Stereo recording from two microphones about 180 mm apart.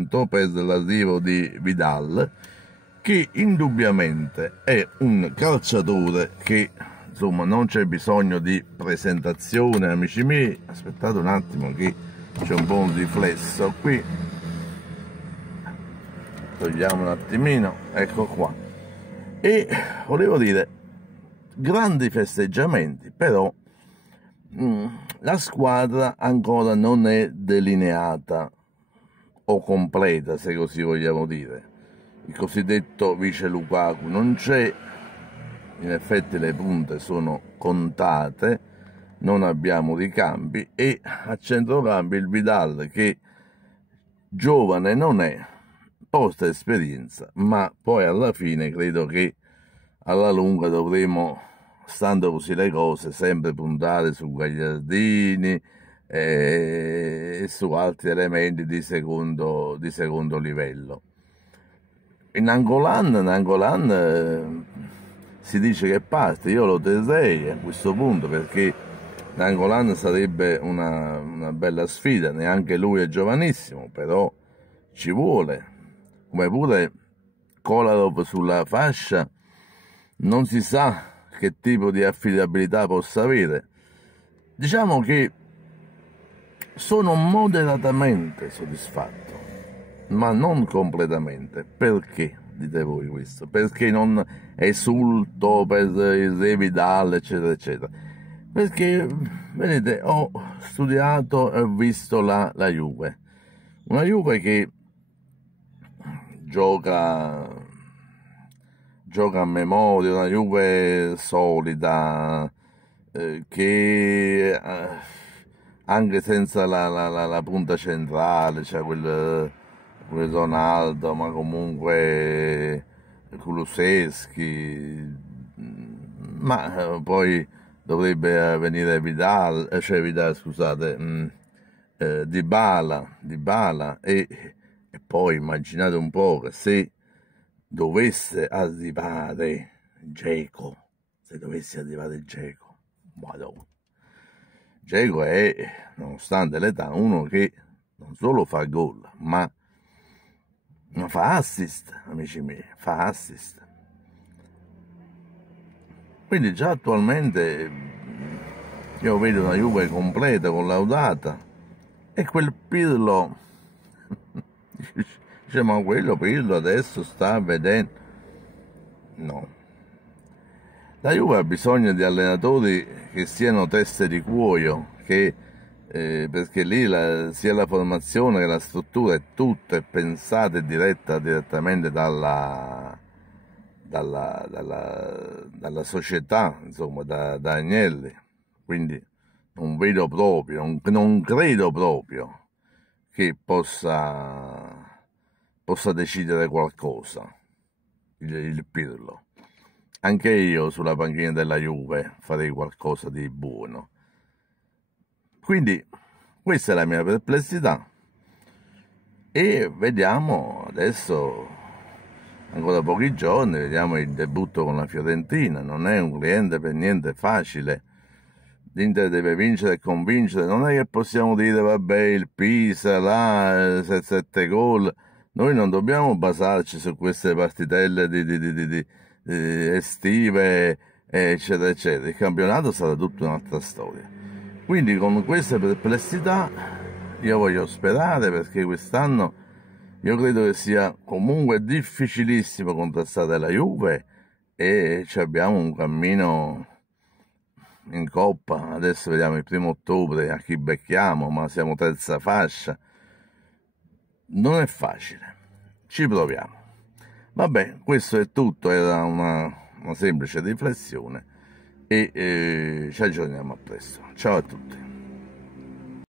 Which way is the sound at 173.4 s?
10° right (ahead or behind).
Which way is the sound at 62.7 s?
10° right (ahead or behind).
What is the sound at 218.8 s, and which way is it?
Speech, 10° right (ahead or behind).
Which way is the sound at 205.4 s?
10° right (ahead or behind).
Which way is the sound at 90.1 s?
10° right (ahead or behind).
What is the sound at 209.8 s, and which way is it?
Speech, 10° right (ahead or behind).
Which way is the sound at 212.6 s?
5° right (ahead or behind).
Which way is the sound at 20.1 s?
15° right (ahead or behind).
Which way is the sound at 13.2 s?
15° right (ahead or behind).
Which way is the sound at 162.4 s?
10° right (ahead or behind).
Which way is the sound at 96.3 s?
10° right (ahead or behind).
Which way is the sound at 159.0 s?
10° right (ahead or behind).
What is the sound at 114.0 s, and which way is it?
Speech, 10° right (ahead or behind).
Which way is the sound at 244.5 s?
10° right (ahead or behind).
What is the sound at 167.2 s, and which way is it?
Speech, 10° right (ahead or behind).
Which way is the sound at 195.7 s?
10° right (ahead or behind).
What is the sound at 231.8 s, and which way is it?
Speech, 5° right (ahead or behind).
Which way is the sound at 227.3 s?
5° right (ahead or behind).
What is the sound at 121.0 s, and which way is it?
Speech, 15° right (ahead or behind).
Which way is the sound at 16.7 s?
5° right (ahead or behind).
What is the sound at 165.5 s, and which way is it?
Speech, 10° right (ahead or behind).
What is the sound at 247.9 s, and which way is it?
Speech, 10° right (ahead or behind).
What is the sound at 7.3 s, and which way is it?
Speech, 5° right (ahead or behind).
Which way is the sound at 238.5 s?
5° right (ahead or behind).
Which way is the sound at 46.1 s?
10° right (ahead or behind).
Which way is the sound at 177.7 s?
10° right (ahead or behind).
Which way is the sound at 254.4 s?
10° right (ahead or behind).